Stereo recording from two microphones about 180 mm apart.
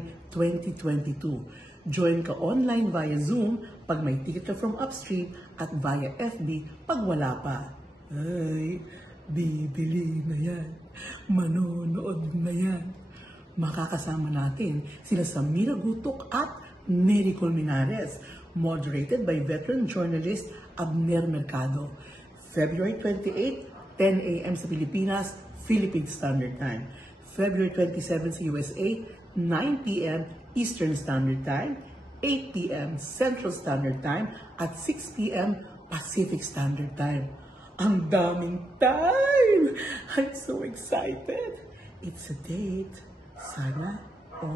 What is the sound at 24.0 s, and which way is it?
A woman's voice, 15° right (ahead or behind).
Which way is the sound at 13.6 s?
15° right (ahead or behind).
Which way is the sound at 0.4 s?
15° right (ahead or behind).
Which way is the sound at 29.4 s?
10° right (ahead or behind).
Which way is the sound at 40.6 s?
10° right (ahead or behind).